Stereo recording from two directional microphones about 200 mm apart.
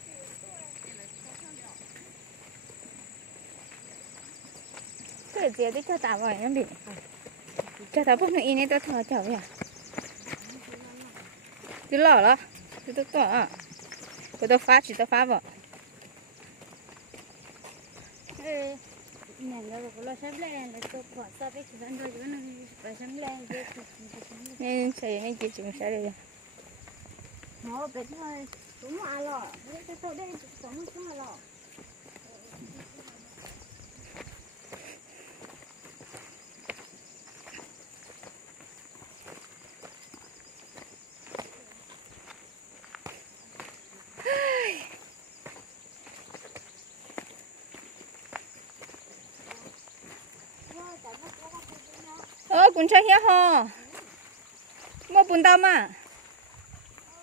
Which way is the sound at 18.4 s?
15° right (ahead or behind).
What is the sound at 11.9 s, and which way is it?
Speech, 50° right (ahead or behind).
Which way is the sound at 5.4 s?
60° right (ahead or behind).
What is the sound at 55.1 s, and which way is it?
Speech, 40° right (ahead or behind).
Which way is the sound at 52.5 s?
35° right (ahead or behind).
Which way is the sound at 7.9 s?
55° right (ahead or behind).